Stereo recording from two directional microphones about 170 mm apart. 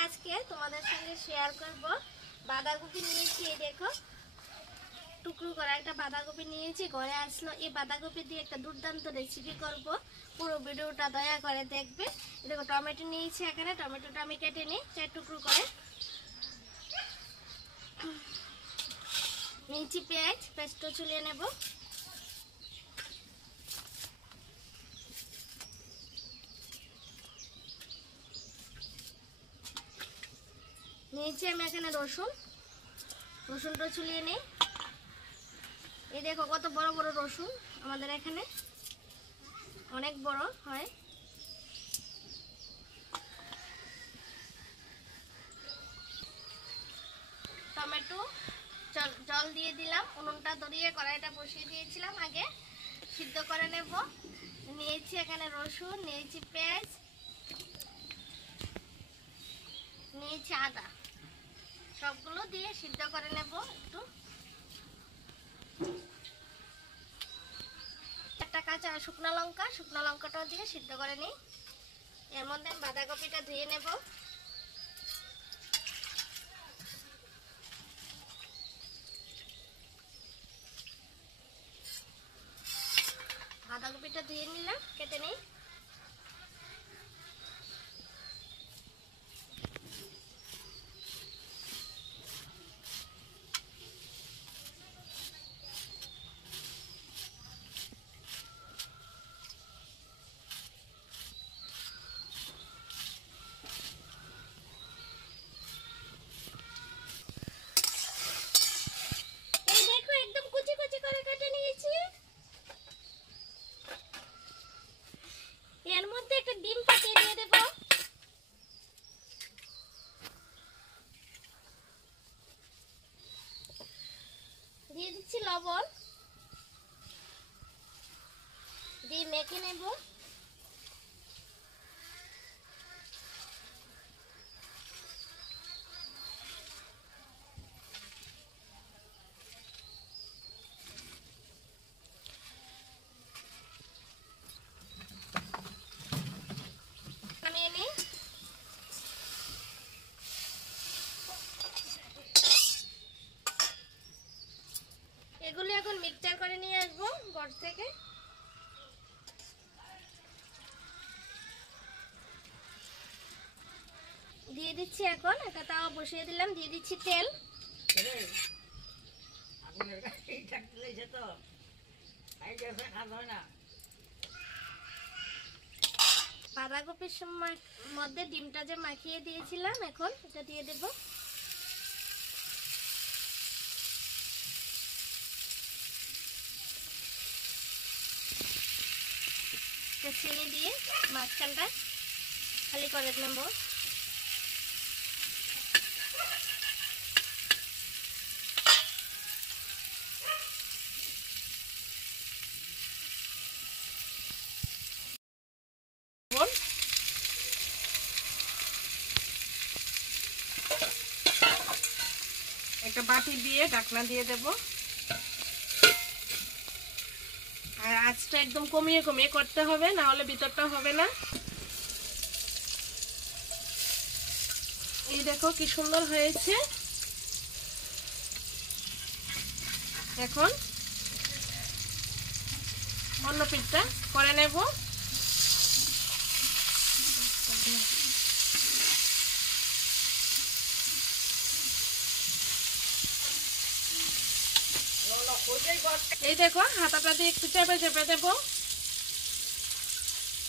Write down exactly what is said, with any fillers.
আজকে তোমাদের সঙ্গে শেয়ার করব বাঁধাকপি নিয়েছি। এই দেখো টুকরো করা একটা বাঁধাকপি নিয়েছি, ঘরে আসলো। এই বাঁধাকপি দিয়ে একটা দুর্দান্ত রেসিপি করব, পুরো ভিডিওটা দয়া করে দেখবে। দেখো টমেটো নিয়েছি, এখানে টমেটোটা আমি কেটে নিই চার টুকরো করে। নিয়েছি পেঁয়াজ, পেঁয়াজটা চুলিয়ে নেব। নিয়েছি আমি এখানে রসুন, রসুনটা চুলিয়ে নিই। এই দেখো কত বড় বড় রসুন, আমাদের এখানে অনেক বড় হয়। টমেটো জল দিয়ে দিলাম, উনুনটা ধরিয়ে কড়াইটা বসিয়ে দিয়েছিলাম, আগে সিদ্ধ করে নেব। নিয়েছি এখানে রসুন, নিয়েছি পেঁয়াজ, নিয়েছি আদা, সবগুলো দিয়ে সিদ্ধ করে নেব। একটু একটা কাঁচা শুকনো লঙ্কা, শুকনো লঙ্কাটাও দিয়ে সিদ্ধ করে নিই। এর মধ্যে বাঁধাকপিটা ধুয়ে নেব। বাঁধাকপিটা ধুয়ে নিলাম, কেটে নিই। এর মধ্যে একটা ডিম ফাটিয়ে দিয়ে দেব। দিয়ে দিচ্ছি লবণ, দিয়ে মেখে নেব। এগুলো এখন মিক্সচার করে নিয়ে আসবো ঘর থেকে। দিয়ে দিচ্ছি এখন একটা তাওয়া বসিয়ে দিলাম, দিয়ে দিচ্ছি তেল। বাঁধাকপির মধ্যে ডিমটা যে মাখিয়ে দিয়েছিলাম, এখন এটা দিয়ে দেবো। চিনি দিয়ে মাঝখানটা খালি করে নেব। একটা বাটি দিয়ে ঢাকনা দিয়ে দেব, আর আঁচটা একদম কমিয়ে কমিয়ে করতে হবে, না হলে ভিতরটা হবে না। এই দেখো কি সুন্দর হয়েছে। এখন অন্য পিঠটা করে নেব। এই দেখো হাতাটা দিয়ে একটু চেপে চেপে দেব।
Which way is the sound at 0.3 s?
10° left (ahead or behind).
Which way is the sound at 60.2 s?
5° left (ahead or behind).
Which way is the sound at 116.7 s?
Centre (ahead or behind).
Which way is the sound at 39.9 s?
10° left (ahead or behind).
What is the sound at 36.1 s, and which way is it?
A man's voice, 5° left (ahead or behind).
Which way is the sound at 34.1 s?
10° left (ahead or behind).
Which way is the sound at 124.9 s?
5° right (ahead or behind).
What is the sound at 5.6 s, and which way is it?
Speech, 5° left (ahead or behind).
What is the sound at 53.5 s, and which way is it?
A woman's voice, 5° right (ahead or behind).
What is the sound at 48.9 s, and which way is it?
A woman's voice, centre (ahead or behind).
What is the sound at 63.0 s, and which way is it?
A woman's voice, centre (ahead or behind).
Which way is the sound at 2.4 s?
Centre (ahead or behind).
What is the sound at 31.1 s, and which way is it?
A woman's voice, 10° left (ahead or behind).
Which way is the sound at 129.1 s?
5° right (ahead or behind).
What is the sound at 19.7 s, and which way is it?
Speech, 15° left (ahead or behind).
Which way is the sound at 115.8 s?
5° left (ahead or behind).